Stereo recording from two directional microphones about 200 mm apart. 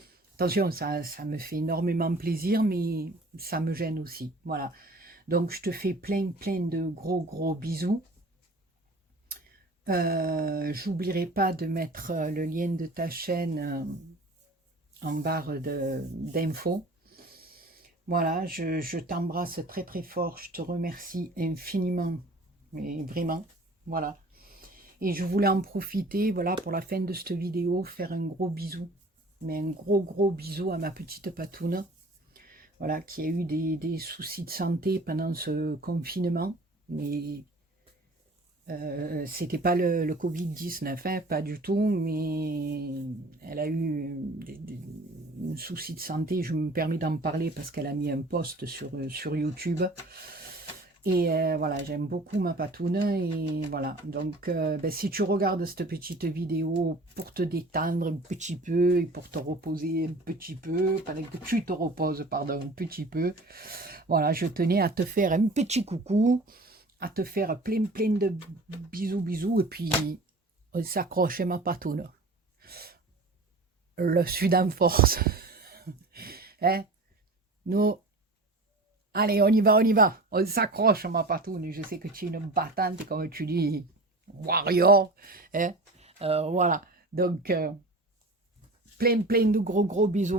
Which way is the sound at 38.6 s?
45° right (ahead or behind).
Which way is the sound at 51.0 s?
50° right (ahead or behind).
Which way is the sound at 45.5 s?
50° right (ahead or behind).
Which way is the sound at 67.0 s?
50° right (ahead or behind).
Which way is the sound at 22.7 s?
45° right (ahead or behind).